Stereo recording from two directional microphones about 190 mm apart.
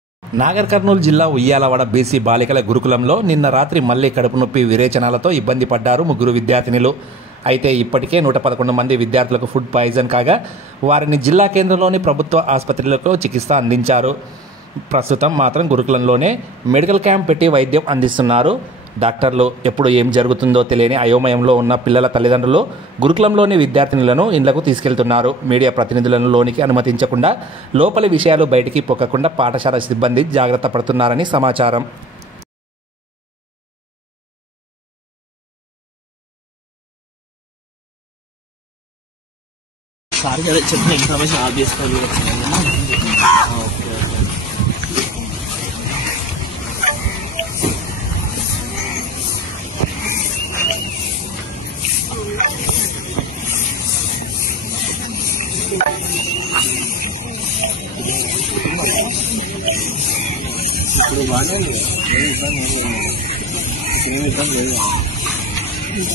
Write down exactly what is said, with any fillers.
నాగర్ కర్నూలు జిల్లా ఉయ్యాలవాడ బీసీ బాలికల గురుకులంలో నిన్న రాత్రి మళ్లీ కడుపు నొప్పి విరేచనాలతో ఇబ్బంది పడ్డారు ముగ్గురు విద్యార్థినులు. అయితే ఇప్పటికే నూట పదకొండు మంది విద్యార్థులకు ఫుడ్ పాయిజన్ కాగా వారిని జిల్లా కేంద్రంలోని ప్రభుత్వ ఆసుపత్రులకు చికిత్స అందించారు. ప్రస్తుతం మాత్రం గురుకులంలోనే మెడికల్ క్యాంప్ పెట్టి వైద్యం అందిస్తున్నారు డాక్టర్లు. ఎప్పుడు ఏం జరుగుతుందో తెలియని అయోమయంలో ఉన్న పిల్లల తల్లిదండ్రులు గురుకులంలోని విద్యార్థినులను ఇళ్లకు తీసుకెళ్తున్నారు. మీడియా ప్రతినిధులను లోనికి అనుమతించకుండా లోపలి విషయాలు బయటికి పొక్కకుండా పాఠశాల సిబ్బంది జాగ్రత్త పడుతున్నారని సమాచారం. ఇప్పుడు బాగానే ఏమి ఇబ్బంది లేదు ఏమి ఇబ్బంది లేదు.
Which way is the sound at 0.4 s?
35° right (ahead or behind).